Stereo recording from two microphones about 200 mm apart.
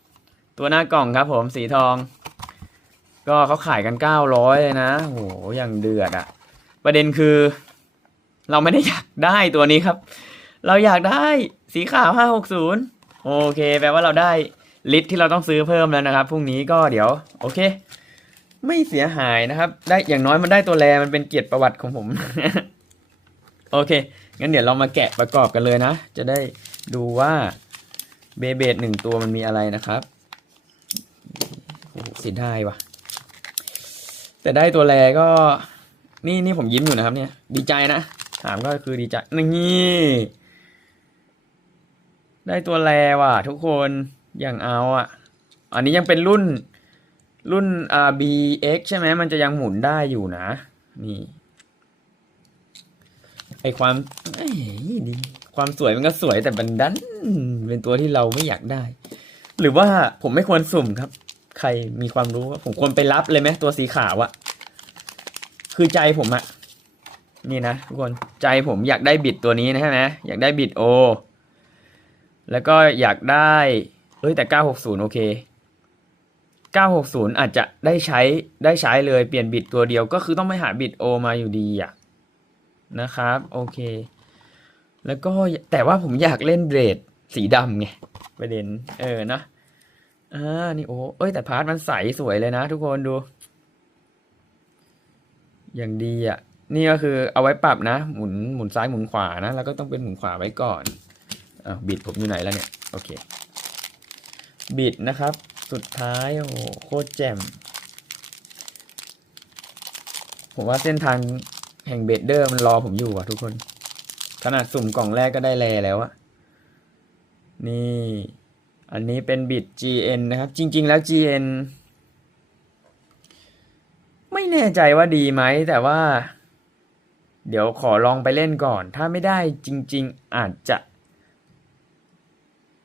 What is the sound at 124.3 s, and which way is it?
Speech, 15° right (ahead or behind).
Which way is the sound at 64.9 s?
15° right (ahead or behind).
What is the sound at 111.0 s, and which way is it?
Speech, 15° right (ahead or behind).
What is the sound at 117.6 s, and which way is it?
Speech, 10° right (ahead or behind).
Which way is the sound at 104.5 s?
25° right (ahead or behind).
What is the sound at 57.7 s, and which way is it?
Speech, 25° right (ahead or behind).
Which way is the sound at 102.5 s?
15° right (ahead or behind).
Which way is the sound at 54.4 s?
25° right (ahead or behind).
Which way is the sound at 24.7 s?
25° right (ahead or behind).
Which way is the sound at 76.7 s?
5° right (ahead or behind).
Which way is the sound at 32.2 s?
25° right (ahead or behind).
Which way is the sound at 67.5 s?
10° right (ahead or behind).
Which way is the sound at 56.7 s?
10° left (ahead or behind).